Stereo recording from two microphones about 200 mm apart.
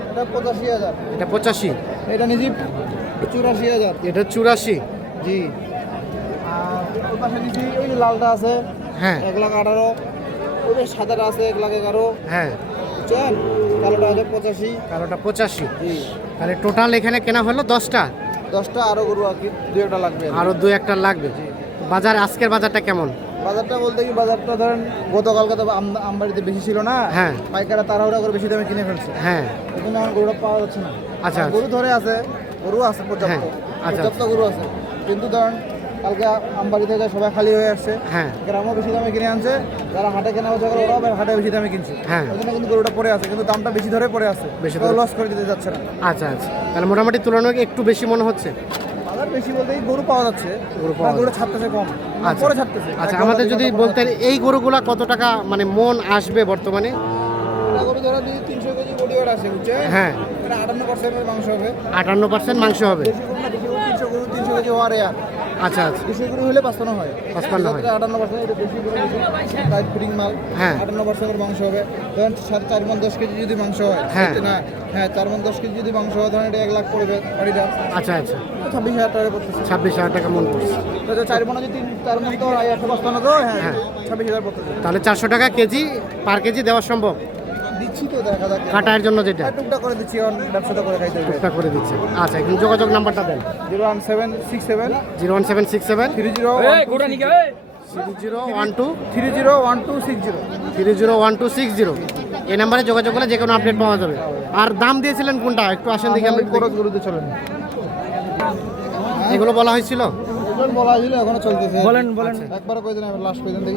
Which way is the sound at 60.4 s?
40° right (ahead or behind).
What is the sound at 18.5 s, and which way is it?
Speech, 20° left (ahead or behind).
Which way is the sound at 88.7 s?
5° right (ahead or behind).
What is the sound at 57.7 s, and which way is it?
Music, 50° right (ahead or behind).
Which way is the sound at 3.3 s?
50° left (ahead or behind).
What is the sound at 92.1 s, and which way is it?
A man's voice, 5° right (ahead or behind).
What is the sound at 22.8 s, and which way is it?
Speech, centre (ahead or behind).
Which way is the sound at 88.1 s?
20° right (ahead or behind).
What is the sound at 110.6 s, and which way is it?
A man's voice, 25° left (ahead or behind).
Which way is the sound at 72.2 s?
55° right (ahead or behind).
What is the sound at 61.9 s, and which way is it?
Speech, 5° right (ahead or behind).